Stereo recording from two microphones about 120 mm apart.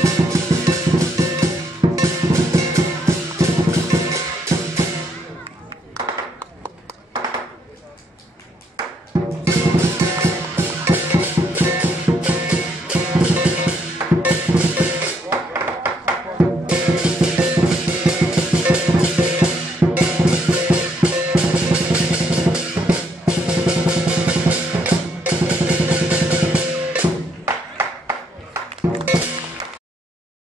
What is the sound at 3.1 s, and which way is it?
Music, 25° right (ahead or behind).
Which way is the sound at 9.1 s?
35° right (ahead or behind).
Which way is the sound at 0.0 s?
25° right (ahead or behind).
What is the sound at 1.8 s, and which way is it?
Music, 40° right (ahead or behind).